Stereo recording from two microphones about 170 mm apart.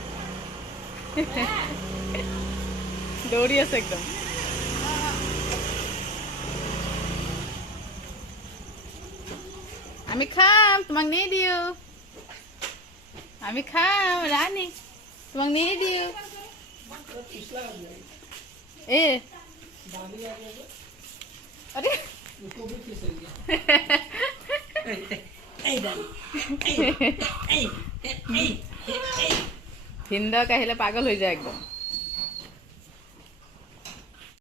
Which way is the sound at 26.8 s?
5° left (ahead or behind).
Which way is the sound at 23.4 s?
10° left (ahead or behind).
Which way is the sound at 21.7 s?
15° left (ahead or behind).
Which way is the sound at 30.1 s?
10° left (ahead or behind).